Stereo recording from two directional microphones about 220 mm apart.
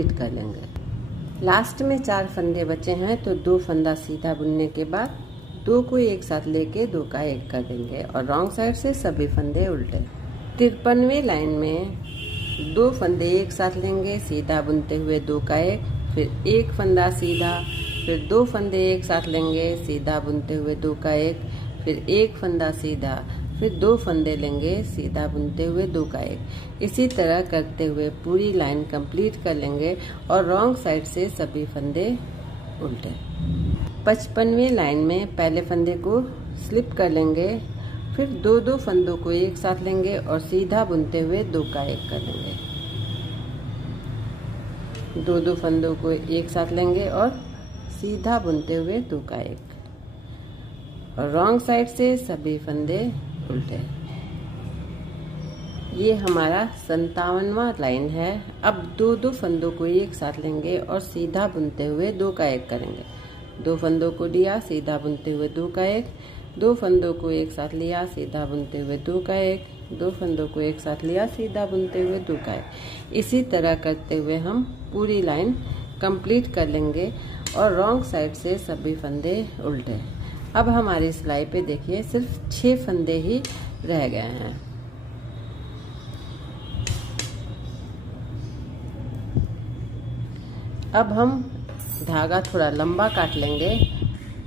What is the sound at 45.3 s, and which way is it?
A woman's voice, 20° right (ahead or behind).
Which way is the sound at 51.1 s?
20° right (ahead or behind).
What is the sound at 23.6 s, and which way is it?
A woman's voice, 20° right (ahead or behind).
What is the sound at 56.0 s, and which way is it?
A woman's voice, 20° right (ahead or behind).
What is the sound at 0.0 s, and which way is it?
A woman's voice, 15° right (ahead or behind).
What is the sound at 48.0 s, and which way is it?
A woman's voice, 15° right (ahead or behind).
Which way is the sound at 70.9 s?
20° right (ahead or behind).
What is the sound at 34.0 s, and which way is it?
A woman's voice, 15° right (ahead or behind).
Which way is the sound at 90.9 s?
20° right (ahead or behind).